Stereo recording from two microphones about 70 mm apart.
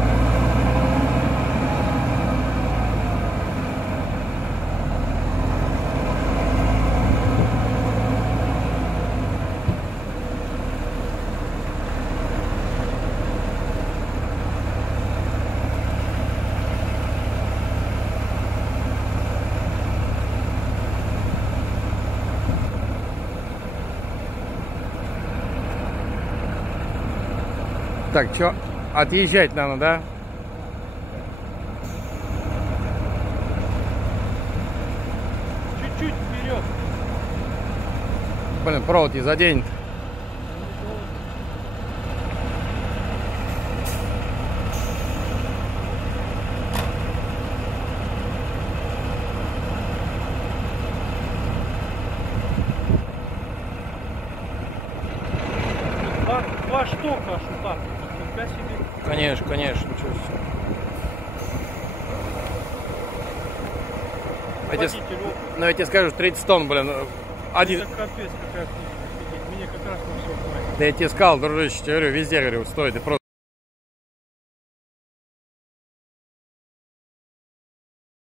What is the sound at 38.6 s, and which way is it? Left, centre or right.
Speech, right.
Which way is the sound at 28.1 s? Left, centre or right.
Right.